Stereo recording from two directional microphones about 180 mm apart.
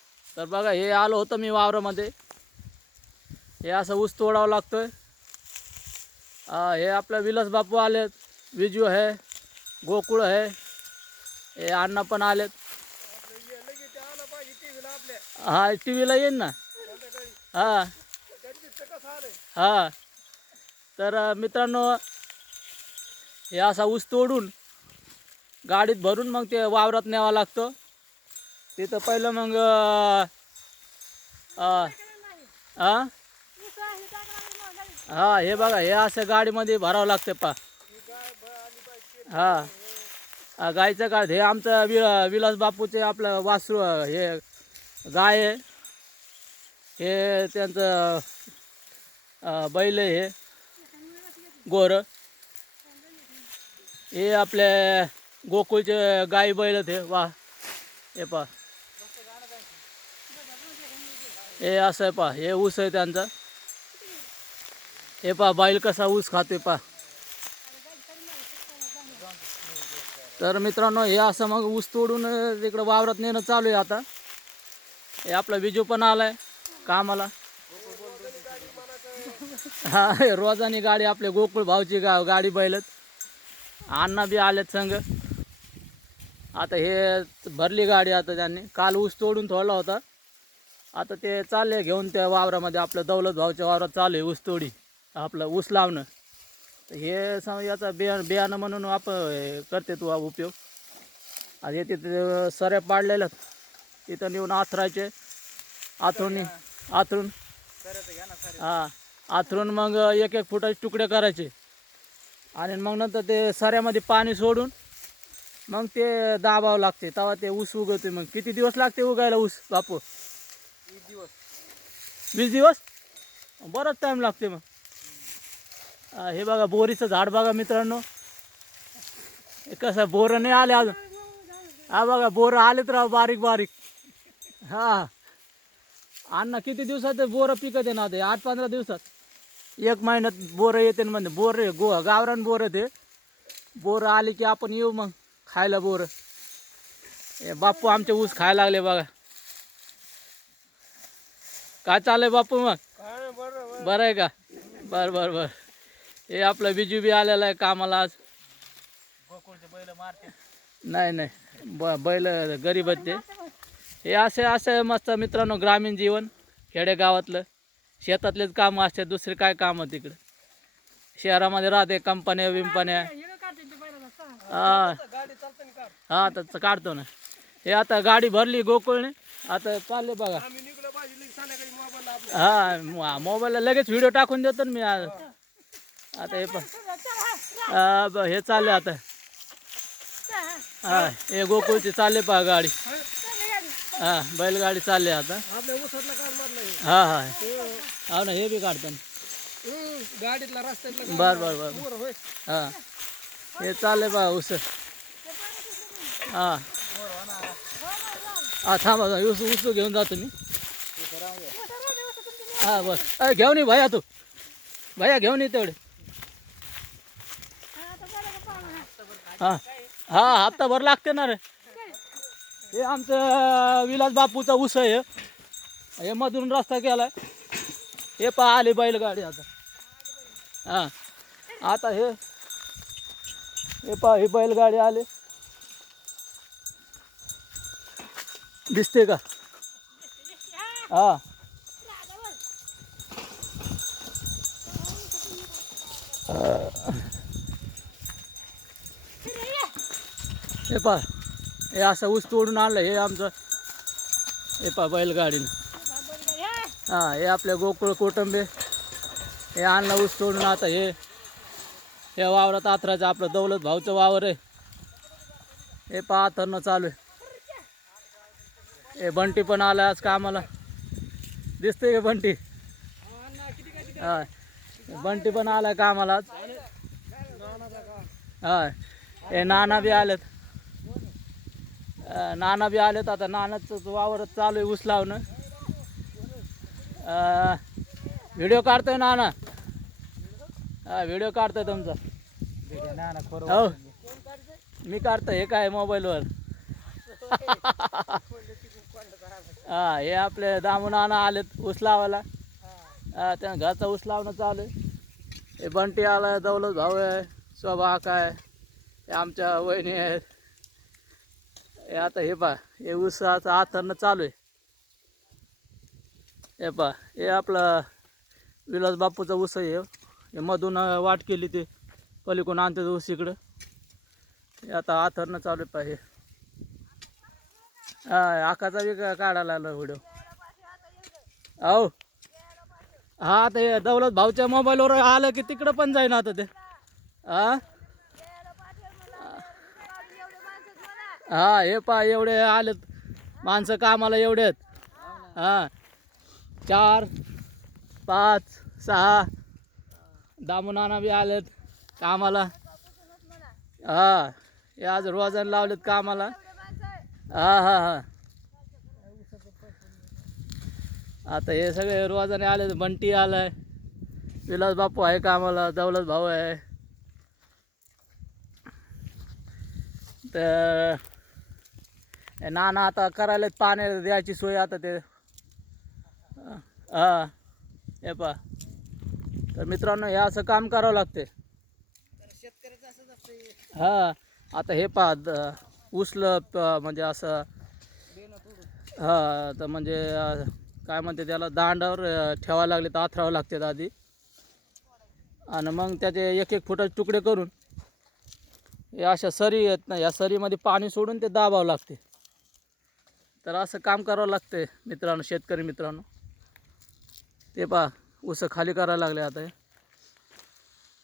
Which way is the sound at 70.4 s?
20° right (ahead or behind).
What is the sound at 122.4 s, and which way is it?
Speech, 10° right (ahead or behind).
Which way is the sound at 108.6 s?
10° right (ahead or behind).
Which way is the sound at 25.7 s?
10° right (ahead or behind).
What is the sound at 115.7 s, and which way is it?
Speech, 15° right (ahead or behind).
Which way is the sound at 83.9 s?
10° right (ahead or behind).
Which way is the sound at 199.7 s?
50° right (ahead or behind).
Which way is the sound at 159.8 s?
Centre (ahead or behind).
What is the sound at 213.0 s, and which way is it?
Speech, 15° right (ahead or behind).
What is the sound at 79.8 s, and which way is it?
Speech, 15° right (ahead or behind).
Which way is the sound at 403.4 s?
10° right (ahead or behind).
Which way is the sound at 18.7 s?
30° right (ahead or behind).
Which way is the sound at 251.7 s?
15° right (ahead or behind).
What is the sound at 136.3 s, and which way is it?
Speech, 25° right (ahead or behind).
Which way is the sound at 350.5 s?
35° right (ahead or behind).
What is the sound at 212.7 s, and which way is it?
Speech, 25° right (ahead or behind).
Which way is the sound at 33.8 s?
15° right (ahead or behind).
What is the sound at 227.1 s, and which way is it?
Horse, 50° left (ahead or behind).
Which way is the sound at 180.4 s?
65° left (ahead or behind).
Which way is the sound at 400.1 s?
20° right (ahead or behind).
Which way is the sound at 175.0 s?
40° left (ahead or behind).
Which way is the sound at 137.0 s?
25° right (ahead or behind).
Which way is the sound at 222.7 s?
10° left (ahead or behind).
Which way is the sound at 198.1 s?
35° right (ahead or behind).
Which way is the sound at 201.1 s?
15° right (ahead or behind).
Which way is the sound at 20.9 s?
10° right (ahead or behind).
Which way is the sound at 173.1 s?
35° right (ahead or behind).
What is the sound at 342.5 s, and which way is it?
Speech, 20° right (ahead or behind).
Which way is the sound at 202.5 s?
20° right (ahead or behind).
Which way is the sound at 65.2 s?
Centre (ahead or behind).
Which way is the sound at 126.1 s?
10° right (ahead or behind).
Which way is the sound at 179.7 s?
20° right (ahead or behind).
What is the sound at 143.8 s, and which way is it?
Speech, 15° right (ahead or behind).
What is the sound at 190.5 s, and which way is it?
Speech, 10° right (ahead or behind).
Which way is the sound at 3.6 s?
5° right (ahead or behind).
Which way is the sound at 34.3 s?
5° left (ahead or behind).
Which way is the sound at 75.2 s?
5° right (ahead or behind).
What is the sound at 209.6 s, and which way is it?
Speech, 25° right (ahead or behind).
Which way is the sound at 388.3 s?
25° right (ahead or behind).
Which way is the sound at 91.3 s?
15° right (ahead or behind).